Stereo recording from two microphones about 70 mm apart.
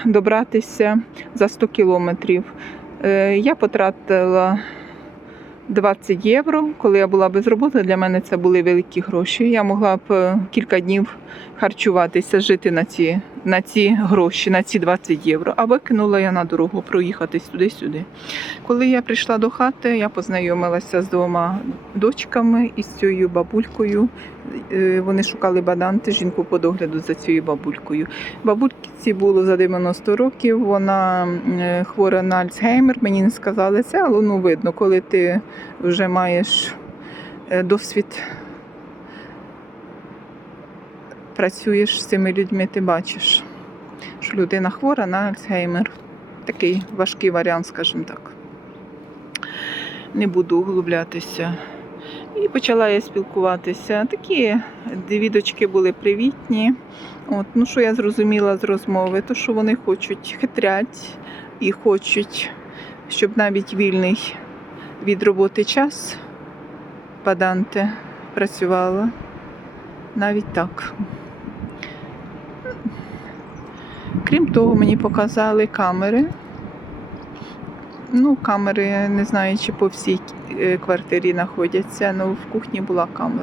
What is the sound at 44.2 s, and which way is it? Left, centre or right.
Speech, left.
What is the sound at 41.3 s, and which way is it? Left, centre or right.
Speech, left.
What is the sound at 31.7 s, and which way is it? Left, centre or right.
Speech, left.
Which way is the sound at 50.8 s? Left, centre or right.
Left.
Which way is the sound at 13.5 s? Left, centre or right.
Centre.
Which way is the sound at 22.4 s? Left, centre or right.
Left.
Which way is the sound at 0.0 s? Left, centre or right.
Centre.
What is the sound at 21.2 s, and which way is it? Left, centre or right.
Speech, centre.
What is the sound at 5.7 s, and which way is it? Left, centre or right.
Speech, centre.